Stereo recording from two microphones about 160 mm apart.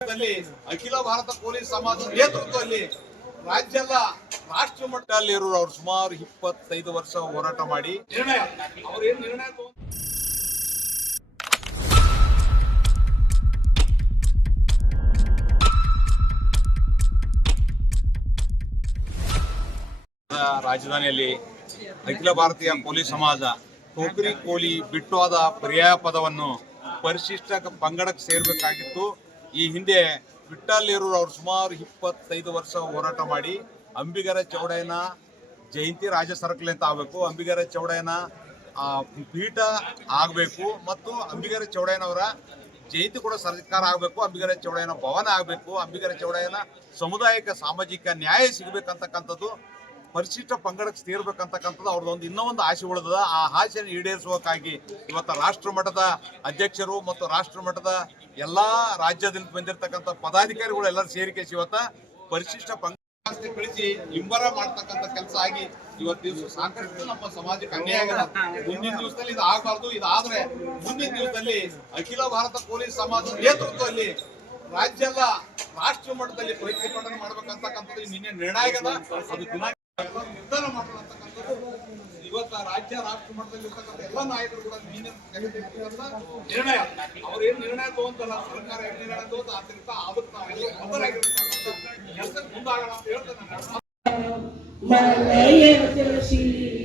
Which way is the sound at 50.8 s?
10° left (ahead or behind).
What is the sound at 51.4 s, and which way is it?
A man's voice, 25° left (ahead or behind).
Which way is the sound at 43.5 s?
25° left (ahead or behind).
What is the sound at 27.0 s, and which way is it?
A man's voice, 35° left (ahead or behind).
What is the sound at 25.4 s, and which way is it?
Speech, centre (ahead or behind).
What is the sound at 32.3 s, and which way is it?
A man's voice, 30° left (ahead or behind).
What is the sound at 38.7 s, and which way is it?
A man's voice, 25° left (ahead or behind).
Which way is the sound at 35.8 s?
25° left (ahead or behind).